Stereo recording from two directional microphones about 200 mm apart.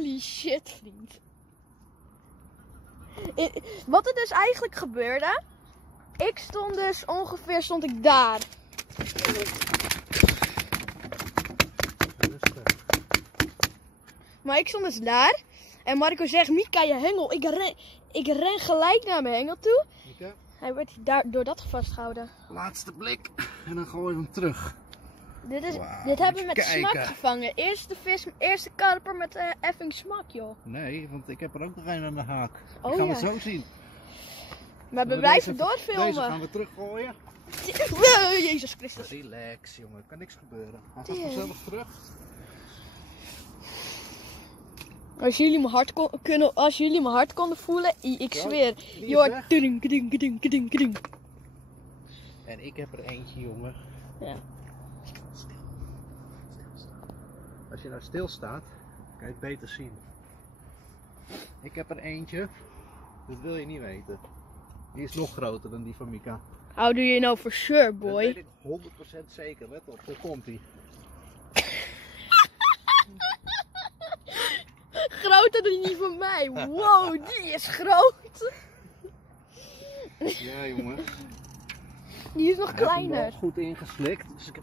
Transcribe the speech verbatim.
Holy shit, vriend. Wat er dus eigenlijk gebeurde. Ik stond dus ongeveer stond ik daar. Maar ik stond dus daar. En Marco zegt, Mika, je hengel. Ik ren, ik ren gelijk naar mijn hengel toe. Mika? Hij werd daar door dat vastgehouden. Laatste blik. En dan gooi je hem terug. Dit, is, wow, dit hebben we met kijken. Smak gevangen. Eerste vis, eerste karper met uh, effing smak, joh. Nee, want ik heb er ook nog een aan de haak. Oh, ik ga ja. het zo zien. Maar we blijven doorfilmen. Deze gaan we teruggooien. Jezus Christus. Relax, jongen. Er kan niks gebeuren. Hij gaat vanzelf terug. Als jullie mijn hart kon, kunnen, als jullie mijn hart konden voelen, ik zweer. Je hoort ding, ding, ding, ding, ding. En ik heb er eentje, jongen. Ja. Stil. Als je nou stil staat, kan je het beter zien. Ik heb er eentje. Dat wil je niet weten. Die is nog groter dan die van Mika. How do you know for sure, boy? Dat weet ik honderd procent zeker. Let op, daar komt hij. Groter dan die van mij. Wow, die is groot. Ja, jongen. Die is nog kleiner. Ik heb hem wel goed ingeslikt. Dus ik heb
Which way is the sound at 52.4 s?
45° left (ahead or behind).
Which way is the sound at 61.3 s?
10° left (ahead or behind).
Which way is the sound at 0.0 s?
25° left (ahead or behind).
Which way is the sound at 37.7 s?
15° left (ahead or behind).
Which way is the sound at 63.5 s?
55° left (ahead or behind).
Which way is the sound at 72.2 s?
30° left (ahead or behind).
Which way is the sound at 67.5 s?
30° left (ahead or behind).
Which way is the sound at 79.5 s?
30° left (ahead or behind).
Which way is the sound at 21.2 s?
25° left (ahead or behind).